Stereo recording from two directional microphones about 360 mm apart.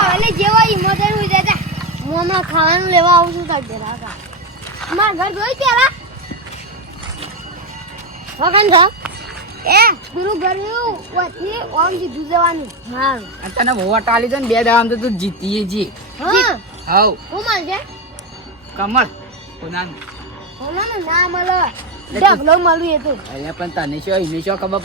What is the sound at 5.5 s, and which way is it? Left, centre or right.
Speech, centre.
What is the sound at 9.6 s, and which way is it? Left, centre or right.
A child's voice, right.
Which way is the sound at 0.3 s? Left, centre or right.
Right.